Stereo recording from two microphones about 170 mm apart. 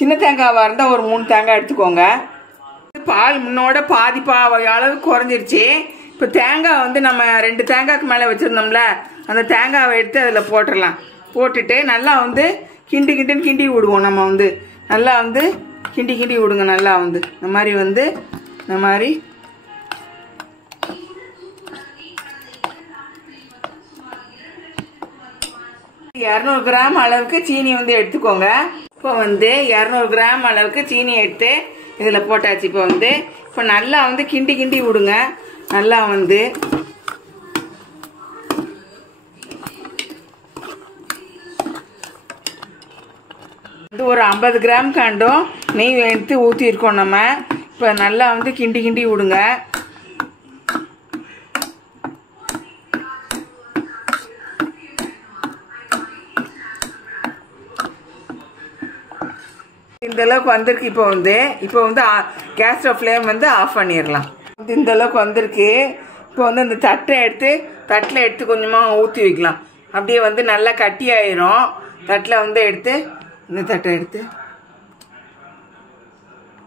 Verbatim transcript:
சின்ன தேங்காவாக இருந்தால் ஒரு மூணு தேங்காய் எடுத்துக்கோங்க. பால் முன்னோட பாதி பாவை அளவு குறைஞ்சிருச்சு. இப்போ தேங்காய் வந்து நம்ம ரெண்டு தேங்காய்க்கு மேலே வச்சுருந்தோம்ல, அந்த தேங்காவை எடுத்து அதில் போட்டுடலாம். போட்டுட்டு நல்லா வந்து கிண்டி கிண்டின்னு கிண்டி விடுவோம். நம்ம வந்து நல்லா வந்து கிண்டி கிண்டி விடுங்க. நல்லா வந்து இந்த மாதிரி வந்து இந்த மாதிரி இரநூறு கிராம் அளவுக்கு சீனி வந்து எடுத்துக்கோங்க. இப்போ வந்து இரநூறு கிராம் அளவுக்கு சீனி எடுத்து இதில் போட்டாச்சு. இப்போ வந்து இப்போ நல்லா வந்து கிண்டி கிண்டி விடுங்க. நல்லா வந்து ஒரு ஐம்பது கிராம் காண்டும் நெய் எடுத்து ஊற்றிருக்கோம் நம்ம. இப்போ நல்லா வந்து கிண்டி கிண்டி விடுங்க. இந்த அளவுக்கு வந்திருக்கு. இப்போ வந்து இப்போ வந்து கேஸ் ஸ்டவ் ஃப்ளேம் வந்து ஆஃப் பண்ணிடலாம். இந்த அளவுக்கு வந்திருக்கு. இப்போ வந்து அந்த தட்டை எடுத்து தட்டில் எடுத்து கொஞ்சமாக ஊற்றி வைக்கலாம். அப்படியே வந்து நல்லா கட்டி ஆயிரும். தட்டில் வந்து எடுத்து இந்த தட்டை எடுத்து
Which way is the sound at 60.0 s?
15° left (ahead or behind).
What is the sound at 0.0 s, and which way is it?
Speech, 5° left (ahead or behind).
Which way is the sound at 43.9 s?
5° left (ahead or behind).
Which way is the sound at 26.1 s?
10° left (ahead or behind).